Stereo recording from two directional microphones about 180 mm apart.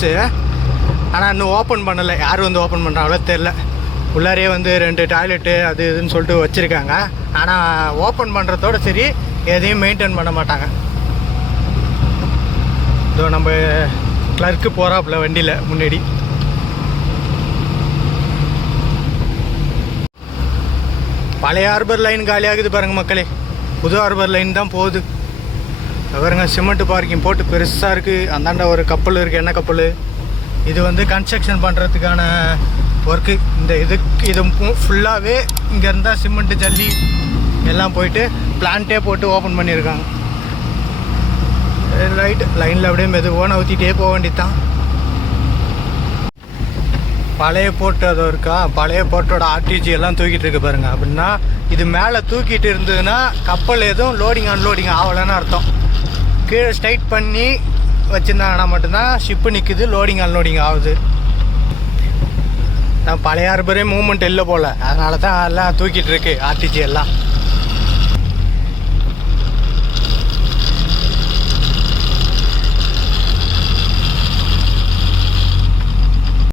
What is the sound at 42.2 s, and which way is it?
Speech, 5° left (ahead or behind).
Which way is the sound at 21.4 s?
Centre (ahead or behind).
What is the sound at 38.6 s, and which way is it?
Speech, 5° left (ahead or behind).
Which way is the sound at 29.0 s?
15° left (ahead or behind).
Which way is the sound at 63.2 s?
5° left (ahead or behind).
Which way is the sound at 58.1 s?
5° left (ahead or behind).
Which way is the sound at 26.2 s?
5° left (ahead or behind).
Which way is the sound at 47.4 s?
5° left (ahead or behind).